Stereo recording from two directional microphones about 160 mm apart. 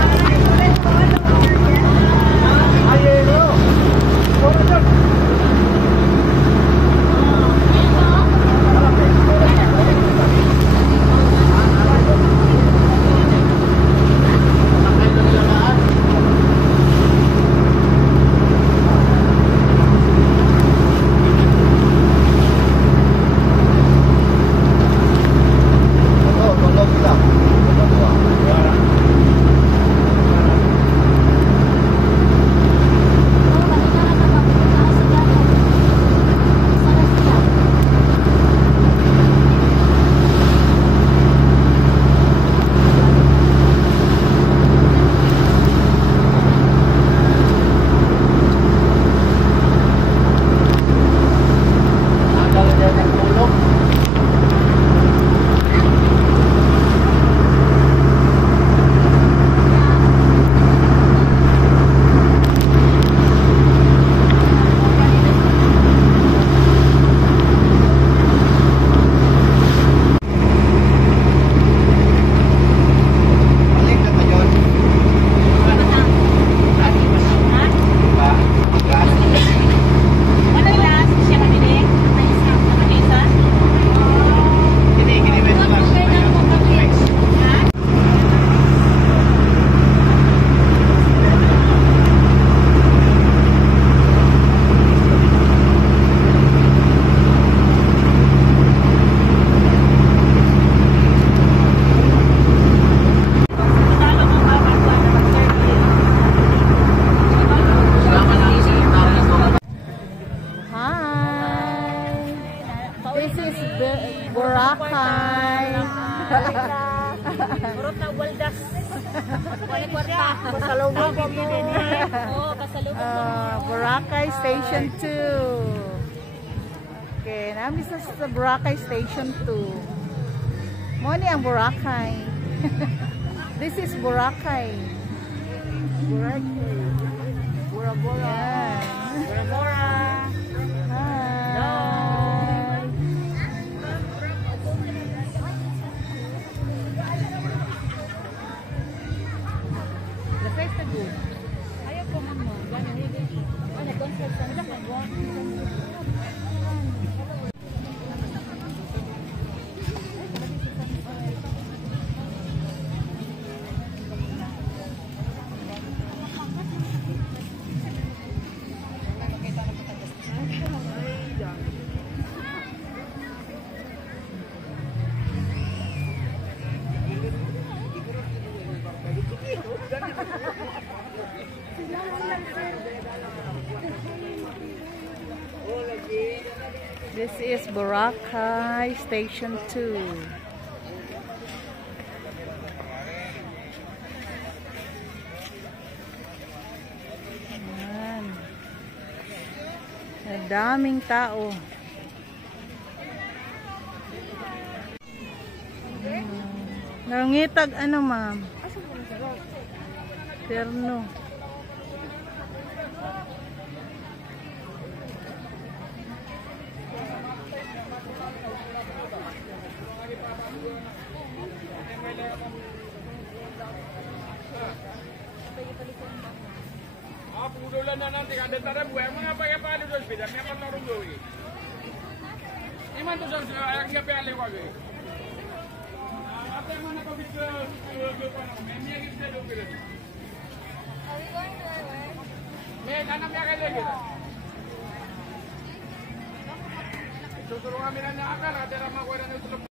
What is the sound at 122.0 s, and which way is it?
Speech, 10° left (ahead or behind).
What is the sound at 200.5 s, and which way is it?
Speech, 5° left (ahead or behind).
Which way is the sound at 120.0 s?
40° right (ahead or behind).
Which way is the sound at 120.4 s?
15° right (ahead or behind).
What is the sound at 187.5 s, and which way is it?
Speech, 5° left (ahead or behind).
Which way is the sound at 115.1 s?
Centre (ahead or behind).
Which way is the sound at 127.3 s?
5° left (ahead or behind).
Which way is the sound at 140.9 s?
25° left (ahead or behind).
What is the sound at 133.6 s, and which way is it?
Speech, 20° left (ahead or behind).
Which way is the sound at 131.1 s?
20° left (ahead or behind).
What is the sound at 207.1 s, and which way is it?
Speech, centre (ahead or behind).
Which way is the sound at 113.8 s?
20° left (ahead or behind).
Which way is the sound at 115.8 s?
20° right (ahead or behind).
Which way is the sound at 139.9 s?
90° right.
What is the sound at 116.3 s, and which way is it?
Music, 15° left (ahead or behind).